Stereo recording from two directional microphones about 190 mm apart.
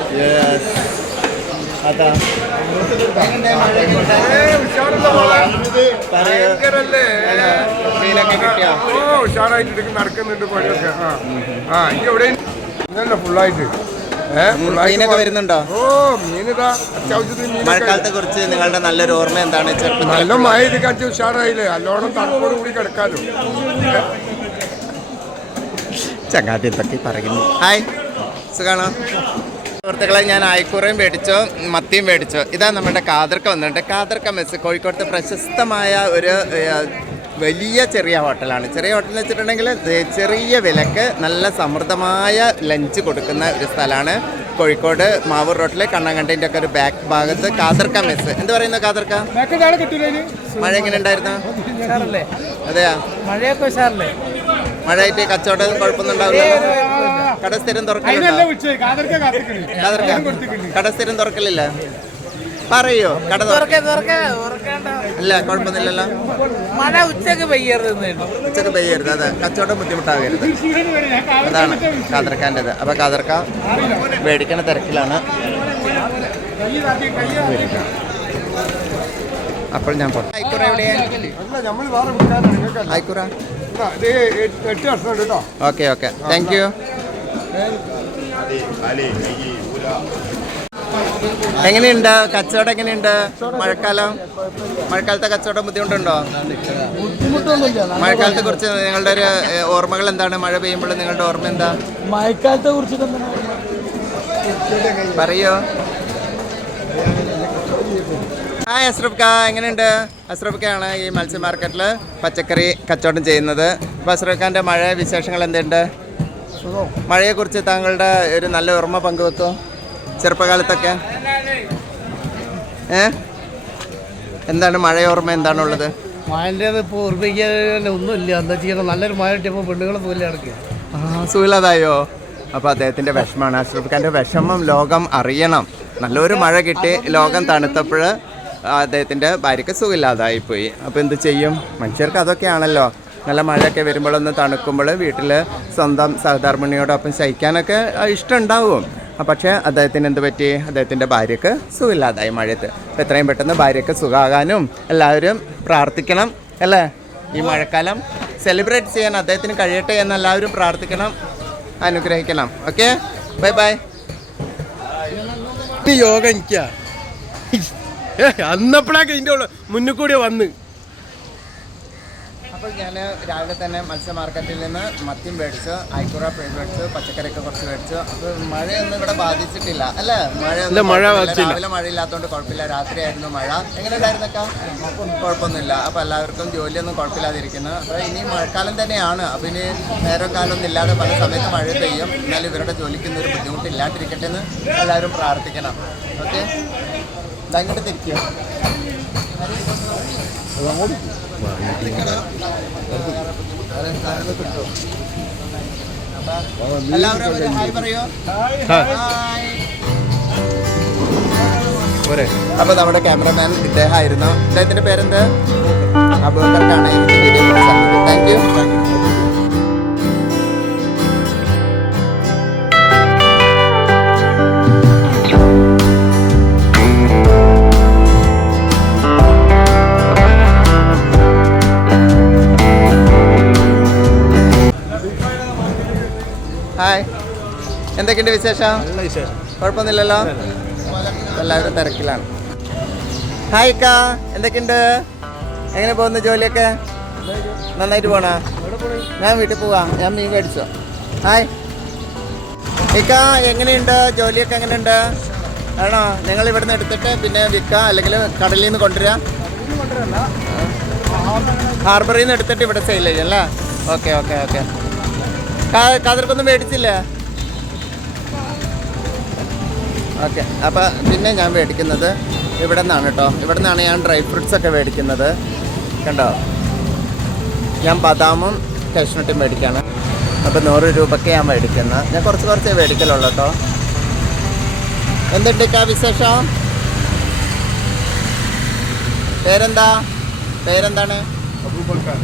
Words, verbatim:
Yes. അതാ ഉഷാറായിട്ട് നടക്കുന്നുണ്ട് പണിയൊക്കെ. ആ ഇനി എവിടെ ഇന്നല്ല ഫുള്ളായിട്ട് മീനൊക്കെ വരുന്നുണ്ടോ? ഓ മീനിതാ അത്യാവശ്യത്തിന്. മഴക്കാലത്തെ കുറിച്ച് നിങ്ങളുടെ നല്ലൊരു ഓർമ്മ എന്താണ്? നല്ല മഴ ഇത് കാണിച്ച് ഉഷാറായില്ലേ, നല്ലോണം തണുപ്പോട് കൂടി കിടക്കാലോ. ചങ്ങാതി എന്തൊക്കെ പറയുന്നു. ഹായ്, സുഖാണോ സുഹൃത്തുക്കളെ? ഞാൻ ആയിക്കൂറയും മേടിച്ചോ മത്തിയും മേടിച്ചോ. ഇതാ നമ്മുടെ കാതർക്ക വന്നിട്ടുണ്ട്. കാതർക്ക മെസ്സ് കോഴിക്കോട്ട് പ്രശസ്തമായ ഒരു വലിയ ചെറിയ ഹോട്ടലാണ്. ചെറിയ ഹോട്ടൽ എന്ന് വെച്ചിട്ടുണ്ടെങ്കിൽ ചെറിയ വിലക്ക് നല്ല സമൃദ്ധമായ ലഞ്ച് കൊടുക്കുന്ന ഒരു സ്ഥലമാണ് കോഴിക്കോട് മാവൂർ റോട്ടിലെ കണ്ണങ്കണ്ടേൻ്റെ ഒക്കെ ഒരു ബാക്ക് ഭാഗത്ത് കാതർക്ക മെസ്സ്. എന്ത് പറയുന്നു കാതർക്ക? മഴ എങ്ങനെ ഉണ്ടായിരുന്നു? അതെയാ, മഴയൊക്കെ ഉഷാറല്ലേ? മഴയായിട്ട് കച്ചവടം കുഴപ്പമൊന്നും ഉണ്ടാവില്ല? കട സ്ഥിരം തുറക്കലുണ്ടോ? കട സ്ഥിരം തുറക്കലില്ല? പറയോ കട അല്ല കുഴപ്പമൊന്നുമില്ലല്ലോ. മഴ ഉച്ചക്ക് പെയ്യരുത്, ഉച്ചക്ക് പെയ്യരുത്. അതെ, കച്ചവടം ബുദ്ധിമുട്ടാകരുത്. അതാണ് കാതർക്കാൻ്റെത്. അപ്പൊ കാതർക്ക മേടിക്കണ തിരക്കിലാണ്. അപ്പോൾ ഞാൻ ആയിക്കൂറ എവിടെയാണ്? ആയിക്കൂറ. Okay okay, thank you. എങ്ങനെയുണ്ട് കച്ചവടം? എങ്ങനെയുണ്ട് മഴക്കാലം? മഴക്കാലത്തെ കച്ചവടം ബുദ്ധിമുട്ടുണ്ടോ? മഴക്കാലത്തെ കുറിച്ച് നിങ്ങളുടെ ഒരു ഓർമ്മകൾ എന്താണ്? മഴ പെയ്യുമ്പോൾ നിങ്ങളുടെ ഓർമ്മ എന്താ? മഴക്കാലത്തെ കുറിച്ച് പറയോ. ഹായ് അസ്രഫ്ക, എങ്ങനെയുണ്ട്? അസ്രഫ്ക്കാണ് ഈ മത്സ്യ മാർക്കറ്റിൽ പച്ചക്കറി കച്ചവടം ചെയ്യുന്നത്. അപ്പോൾ അസ്രഫ്ഖാൻ്റെ മഴ വിശേഷങ്ങൾ എന്തുണ്ട്? മഴയെക്കുറിച്ച് താങ്കളുടെ ഒരു നല്ല ഓർമ്മ പങ്കുവെക്കോ ചെറുപ്പകാലത്തൊക്കെ? ഏ എന്താണ് മഴ ഓർമ്മ എന്താണുള്ളത്? മഴൻ്റേത് ഇപ്പോൾ ഓർമ്മിക്കാൻ ഒന്നുമില്ല. എന്താ ചെയ്യണം, നല്ലൊരു മഴ കിട്ടിയപ്പോൾ പെണ്ണുങ്ങൾ പോലെ നടക്കുക. ആ സുഖില്ലാതായോ? അപ്പോൾ അദ്ദേഹത്തിൻ്റെ വിഷമമാണ്. അഷ്റഫ്ഖാൻ്റെ വിഷമം ലോകം അറിയണം. നല്ലൊരു മഴ കിട്ടി, ലോകം തണുത്തപ്പോൾ അദ്ദേഹത്തിൻ്റെ ഭാര്യയ്ക്ക് സുഖമില്ലാതായിപ്പോയി. അപ്പോൾ എന്ത് ചെയ്യും? മനുഷ്യർക്ക് അതൊക്കെയാണല്ലോ. നല്ല മഴയൊക്കെ വരുമ്പോഴൊന്ന് തണുക്കുമ്പോൾ വീട്ടിൽ സ്വന്തം സഹധർമ്മിണിയോടൊപ്പം ശയിക്കാനൊക്കെ ഇഷ്ടമുണ്ടാവും. പക്ഷേ അദ്ദേഹത്തിന് എന്ത് പറ്റി? അദ്ദേഹത്തിൻ്റെ ഭാര്യയ്ക്ക് സുഖമില്ലാതായി മഴയത്ത്. അപ്പോൾ എത്രയും പെട്ടെന്ന് ഭാര്യയ്ക്ക് സുഖമാകാനും എല്ലാവരും പ്രാർത്ഥിക്കണം അല്ലേ? ഈ മഴക്കാലം സെലിബ്രേറ്റ് ചെയ്യാൻ അദ്ദേഹത്തിന് കഴിയട്ടെ എന്ന് എല്ലാവരും പ്രാർത്ഥിക്കണം, അനുഗ്രഹിക്കണം. Okay, bye bye. യോഗ എനിക്കാ അന്നപ്പോഴൊക്കെ ഇതിൻ്റെ ഉള്ള മുന്നിൽ കൂടി വന്ന്. അപ്പോൾ ഞാൻ രാവിലെ തന്നെ മത്സ്യ മാർക്കറ്റിൽ നിന്ന് മത്തിയും മേടിച്ചു, ആയിക്കൂറ മേടിച്ചു, പച്ചക്കറിയൊക്കെ കുറച്ച് മേടിച്ചു. അപ്പോൾ മഴയൊന്നും ഇവിടെ ബാധിച്ചിട്ടില്ല അല്ലേ? മഴ മഴ രാവിലെ മഴയില്ലാത്തതുകൊണ്ട് കുഴപ്പമില്ല. രാത്രിയായിരുന്നു മഴ. എങ്ങനെ ഉണ്ടായിരുന്നൊക്കെ? കുഴപ്പമൊന്നുമില്ല. അപ്പോൾ എല്ലാവർക്കും ജോലിയൊന്നും കുഴപ്പമില്ലാതിരിക്കുന്നു. അപ്പോൾ ഇനി മഴക്കാലം തന്നെയാണ്. അപ്പോൾ ഇനി നേരം കാലമൊന്നും ഇല്ലാതെ പല സമയത്ത് മഴ പെയ്യും. എന്നാലും ഇവരുടെ ജോലിക്കൊന്നും ഒരു ബുദ്ധിമുട്ടില്ലാണ്ടിരിക്കട്ടെ എന്ന് എല്ലാവരും പ്രാർത്ഥിക്കണം. ഓക്കെ, ഇതങ്ങോട്ട് തിരിക്കുക. എല്ലാവരും ഹായ് പറയോ. അപ്പോൾ നമ്മുടെ ക്യാമറമാൻ ഇദ്ദേഹമായിരുന്നു. ഇദ്ദേഹത്തിൻ്റെ പേരെന്ത്? അബൂബക്കർക്കാണ് ഈ video. Thank you thank you. Hi, എന്തൊക്കെയുണ്ട് വിശേഷം? നല്ല വിശേഷം, കുഴപ്പമൊന്നുമില്ലല്ലോ. എല്ലാവരും തിരക്കിലാണ്. ഹായ് കാ, എന്തൊക്കെയുണ്ട്? എങ്ങനെ പോകുന്നു ജോലിയൊക്കെ? നന്നായിട്ട് പോണോ? ഞാൻ വീട്ടിൽ പോവാ, ഞാൻ മീൻ മേടിച്ചോ. ഹായ് ഇക്ക, എങ്ങനെയുണ്ട് ജോലിയൊക്കെ? എങ്ങനെയുണ്ട്? ആണോ? നിങ്ങൾ ഇവിടെ നിന്ന് എടുത്തിട്ട് പിന്നെ വിൽക്കുക അല്ലെങ്കിൽ കടലിൽ നിന്ന് കൊണ്ടുവരിക? ഹാർബറിൽ നിന്ന് എടുത്തിട്ട് ഇവിടെ സെയിൽ ചെയ്യും അല്ലേ? Okay okay okay. കാതർക്കൊന്നും മേടിച്ചില്ലേ? ഓക്കെ, അപ്പോൾ പിന്നെ ഞാൻ മേടിക്കുന്നത് ഇവിടെ നിന്നാണ് കേട്ടോ. ഇവിടെ നിന്നാണ് ഞാൻ ഡ്രൈ ഫ്രൂട്ട്സൊക്കെ മേടിക്കുന്നത്. കണ്ടോ, ഞാൻ ബദാമും കാഷ്നട്ടും മേടിക്കുകയാണ്. അപ്പോൾ നൂറ് രൂപയ്ക്ക് ഞാൻ മേടിക്കുന്നത്. ഞാൻ കുറച്ച് കുറച്ചേ മേടിക്കലുള്ളൂ കേട്ടോ. എന്തുണ്ട് വിശേഷം? പേരെന്താ? പേരെന്താണ്?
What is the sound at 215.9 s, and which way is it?
Music, centre (ahead or behind).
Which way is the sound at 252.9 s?
20° right (ahead or behind).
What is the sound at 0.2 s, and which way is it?
A man's voice, 35° right (ahead or behind).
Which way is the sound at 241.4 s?
5° right (ahead or behind).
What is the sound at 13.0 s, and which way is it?
A man's voice, 10° left (ahead or behind).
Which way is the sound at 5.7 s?
40° right (ahead or behind).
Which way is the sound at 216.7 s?
15° right (ahead or behind).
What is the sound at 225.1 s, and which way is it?
Music, centre (ahead or behind).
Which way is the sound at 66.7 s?
10° left (ahead or behind).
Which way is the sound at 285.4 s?
25° right (ahead or behind).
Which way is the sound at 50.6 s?
Centre (ahead or behind).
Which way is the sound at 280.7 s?
15° right (ahead or behind).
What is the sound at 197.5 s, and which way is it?
Speech, 10° left (ahead or behind).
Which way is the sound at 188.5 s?
Centre (ahead or behind).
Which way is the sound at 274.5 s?
20° right (ahead or behind).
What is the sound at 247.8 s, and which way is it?
Speech, 15° right (ahead or behind).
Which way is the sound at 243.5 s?
10° right (ahead or behind).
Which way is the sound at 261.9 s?
10° right (ahead or behind).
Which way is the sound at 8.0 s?
40° right (ahead or behind).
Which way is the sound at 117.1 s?
5° left (ahead or behind).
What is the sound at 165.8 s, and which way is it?
A man's voice, 10° right (ahead or behind).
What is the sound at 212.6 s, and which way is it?
Speech, 20° right (ahead or behind).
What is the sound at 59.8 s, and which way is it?
Speech, centre (ahead or behind).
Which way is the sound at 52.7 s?
Centre (ahead or behind).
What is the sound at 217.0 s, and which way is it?
Music, centre (ahead or behind).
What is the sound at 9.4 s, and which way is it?
A man's voice, 5° left (ahead or behind).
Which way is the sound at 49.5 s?
65° left (ahead or behind).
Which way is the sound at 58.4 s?
70° left (ahead or behind).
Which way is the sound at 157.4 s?
5° right (ahead or behind).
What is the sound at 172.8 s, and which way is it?
Speech, 5° right (ahead or behind).